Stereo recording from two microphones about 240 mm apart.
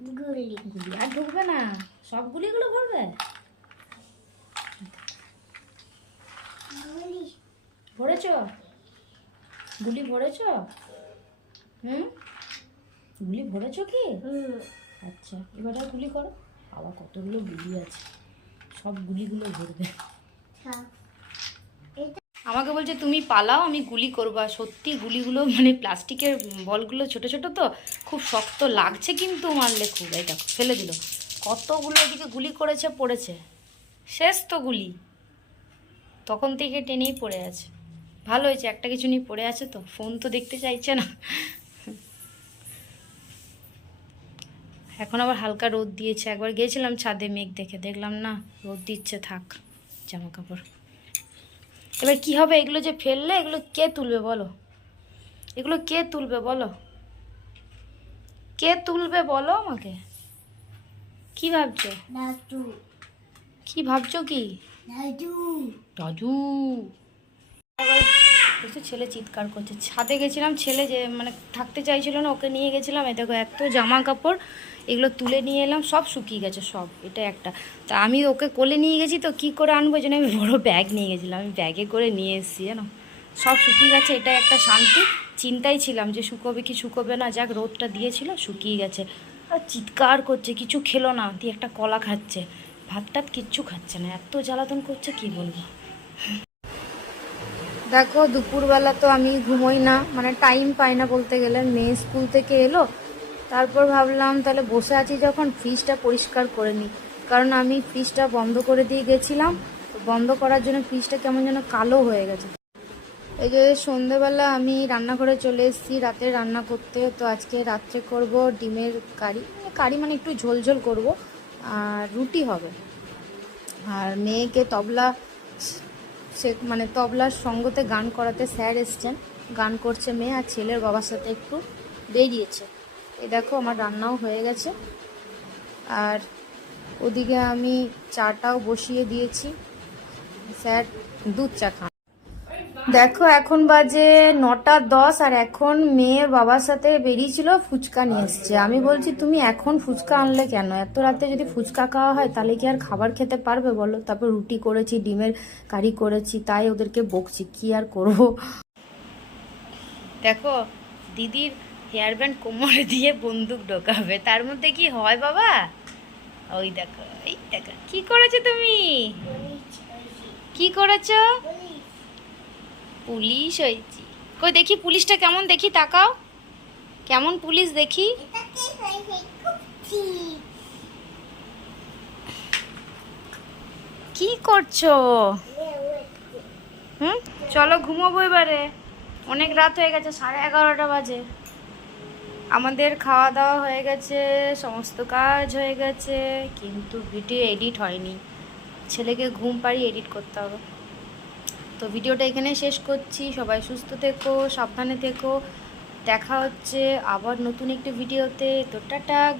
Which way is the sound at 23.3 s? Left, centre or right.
Centre.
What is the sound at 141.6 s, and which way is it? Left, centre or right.
A woman's voice, centre.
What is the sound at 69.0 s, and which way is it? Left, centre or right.
A woman's voice, centre.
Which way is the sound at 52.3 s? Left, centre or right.
Centre.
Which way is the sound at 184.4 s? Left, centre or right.
Centre.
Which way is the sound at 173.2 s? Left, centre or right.
Centre.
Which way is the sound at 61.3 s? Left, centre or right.
Centre.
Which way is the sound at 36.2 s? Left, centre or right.
Centre.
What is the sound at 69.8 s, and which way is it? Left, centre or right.
A woman's voice, centre.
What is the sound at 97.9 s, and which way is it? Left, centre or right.
Speech, centre.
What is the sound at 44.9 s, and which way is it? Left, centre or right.
A woman's voice, centre.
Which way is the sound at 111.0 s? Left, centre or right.
Centre.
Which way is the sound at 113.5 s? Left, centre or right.
Centre.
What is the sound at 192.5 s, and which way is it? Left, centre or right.
Female singing, centre.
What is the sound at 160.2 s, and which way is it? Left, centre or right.
A woman's voice, centre.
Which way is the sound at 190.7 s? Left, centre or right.
Centre.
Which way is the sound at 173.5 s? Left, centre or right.
Centre.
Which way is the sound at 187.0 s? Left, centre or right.
Centre.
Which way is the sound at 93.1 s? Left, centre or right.
Centre.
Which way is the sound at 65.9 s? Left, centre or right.
Centre.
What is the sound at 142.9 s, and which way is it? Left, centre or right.
A woman's voice, centre.